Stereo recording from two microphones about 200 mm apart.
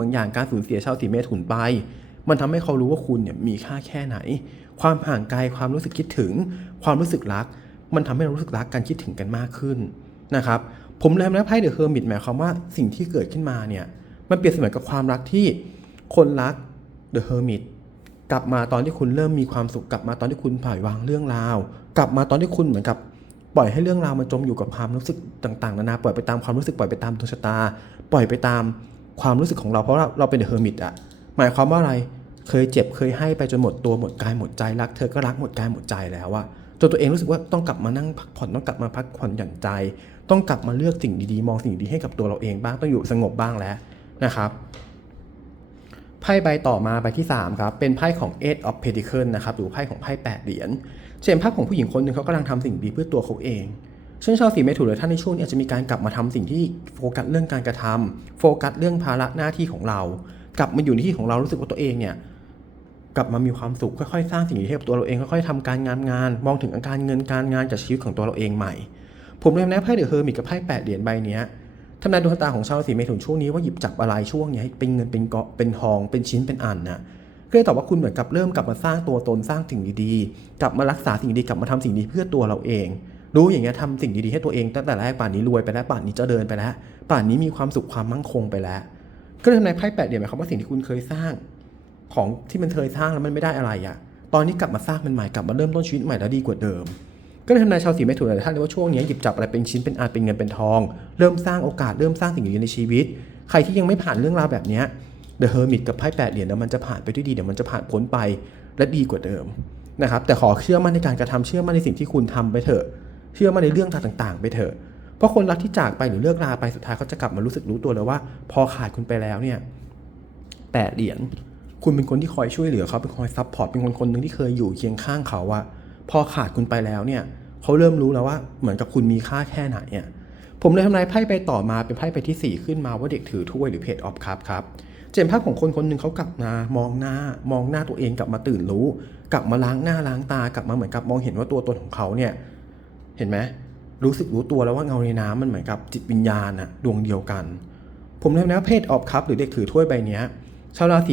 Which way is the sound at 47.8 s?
5° right (ahead or behind).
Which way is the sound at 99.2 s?
5° right (ahead or behind).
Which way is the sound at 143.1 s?
Centre (ahead or behind).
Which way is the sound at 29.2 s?
25° right (ahead or behind).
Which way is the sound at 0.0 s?
10° right (ahead or behind).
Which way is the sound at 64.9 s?
5° right (ahead or behind).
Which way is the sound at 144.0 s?
15° right (ahead or behind).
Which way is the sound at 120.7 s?
10° left (ahead or behind).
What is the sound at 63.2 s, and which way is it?
Speech, 10° right (ahead or behind).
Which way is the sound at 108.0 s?
15° right (ahead or behind).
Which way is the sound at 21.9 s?
25° right (ahead or behind).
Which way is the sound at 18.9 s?
15° right (ahead or behind).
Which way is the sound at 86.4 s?
15° right (ahead or behind).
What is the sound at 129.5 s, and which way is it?
A man's voice, 10° right (ahead or behind).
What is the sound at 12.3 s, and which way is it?
Speech, 10° right (ahead or behind).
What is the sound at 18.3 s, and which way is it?
A man's voice, 10° left (ahead or behind).